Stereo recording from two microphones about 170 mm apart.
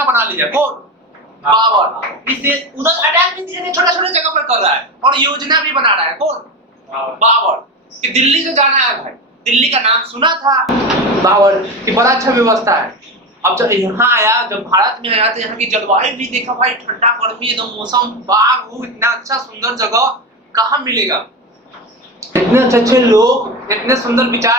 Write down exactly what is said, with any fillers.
बना लिया कौन? बाबर। इसलिए उधर अटैक भी धीरे छोटा छोटा जगह पर कर रहा है और योजना भी बना रहा है कौन? बाबर। कि दिल्ली से जाना है भाई, दिल्ली का नाम सुना था बाबर कि बड़ा अच्छा व्यवस्था है। अब जब यहाँ आया, जब भारत में आया तो यहाँ की जलवायु भी देखा भाई, ठंडा गर्मी एकदम मौसम, बाग इतना अच्छा सुंदर जगह कहाँ मिलेगा, इतने अच्छे अच्छे लोग, इतने सुंदर विचार।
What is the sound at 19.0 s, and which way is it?
Speech, 15° right (ahead or behind).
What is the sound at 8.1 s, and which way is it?
A man's voice, 40° right (ahead or behind).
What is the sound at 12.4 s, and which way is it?
A man's voice, 20° right (ahead or behind).